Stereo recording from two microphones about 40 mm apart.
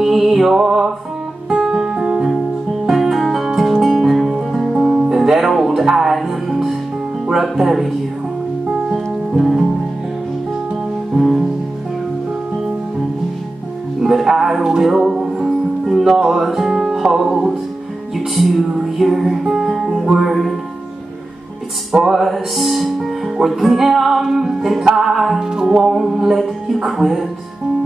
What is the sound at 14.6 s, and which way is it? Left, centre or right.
Music, centre.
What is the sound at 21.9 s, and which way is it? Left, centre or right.
Music, centre.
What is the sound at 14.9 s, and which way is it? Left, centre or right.
Music, centre.